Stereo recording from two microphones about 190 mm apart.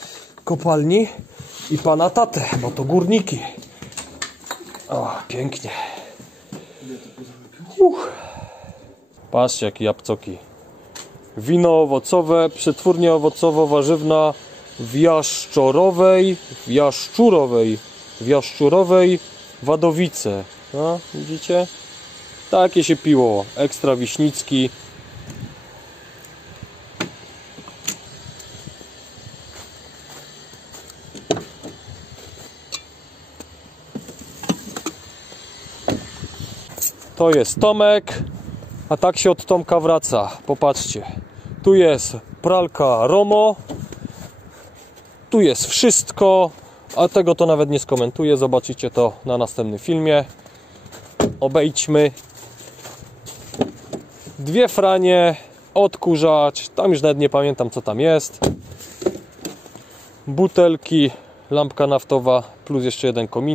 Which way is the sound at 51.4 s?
Centre (ahead or behind).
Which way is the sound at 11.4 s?
5° left (ahead or behind).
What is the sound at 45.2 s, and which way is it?
Speech, centre (ahead or behind).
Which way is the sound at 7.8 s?
Centre (ahead or behind).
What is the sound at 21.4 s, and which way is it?
Speech, centre (ahead or behind).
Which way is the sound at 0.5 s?
15° left (ahead or behind).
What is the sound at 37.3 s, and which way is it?
Speech, 5° left (ahead or behind).